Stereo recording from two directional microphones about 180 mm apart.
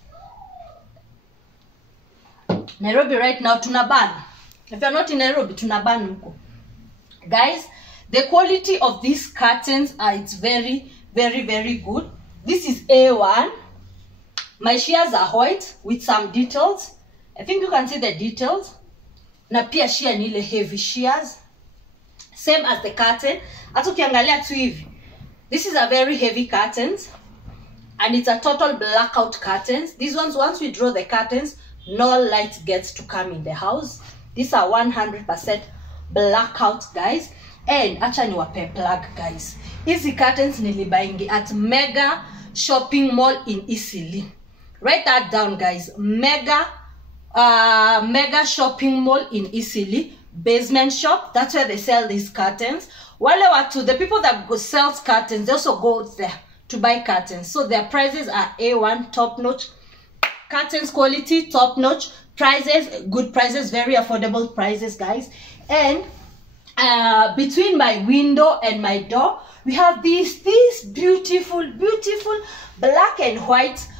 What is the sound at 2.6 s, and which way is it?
Speech, 10° right (ahead or behind).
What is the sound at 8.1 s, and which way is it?
A woman's voice, 10° left (ahead or behind).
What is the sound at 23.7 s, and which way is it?
A woman's voice, 15° left (ahead or behind).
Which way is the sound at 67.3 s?
Centre (ahead or behind).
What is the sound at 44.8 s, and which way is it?
Speech, centre (ahead or behind).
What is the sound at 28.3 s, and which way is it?
A woman's voice, 10° left (ahead or behind).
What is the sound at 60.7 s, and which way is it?
Speech, centre (ahead or behind).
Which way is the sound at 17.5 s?
5° left (ahead or behind).